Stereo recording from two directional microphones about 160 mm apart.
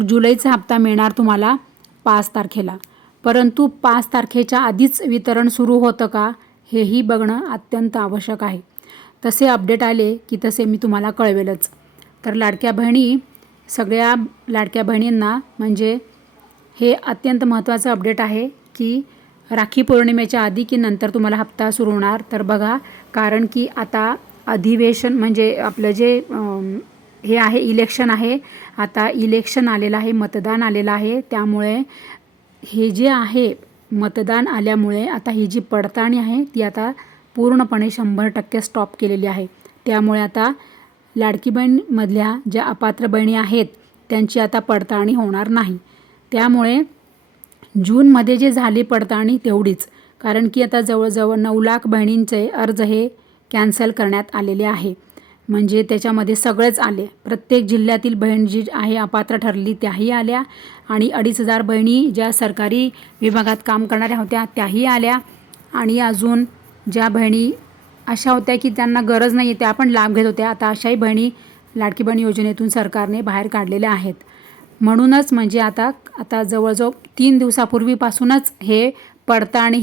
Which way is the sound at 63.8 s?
20° right (ahead or behind).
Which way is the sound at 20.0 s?
30° right (ahead or behind).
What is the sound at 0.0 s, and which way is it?
A woman's voice, 35° right (ahead or behind).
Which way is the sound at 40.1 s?
30° right (ahead or behind).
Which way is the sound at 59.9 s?
30° right (ahead or behind).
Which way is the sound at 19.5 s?
30° right (ahead or behind).